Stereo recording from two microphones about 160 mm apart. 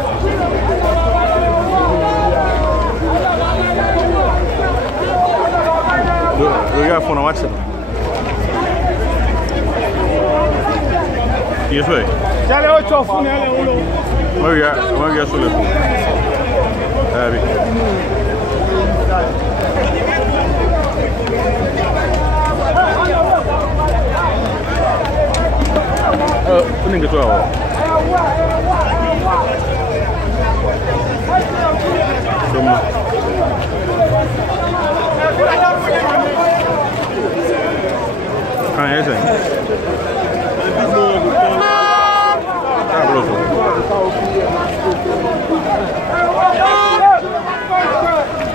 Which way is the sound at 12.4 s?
20° right (ahead or behind).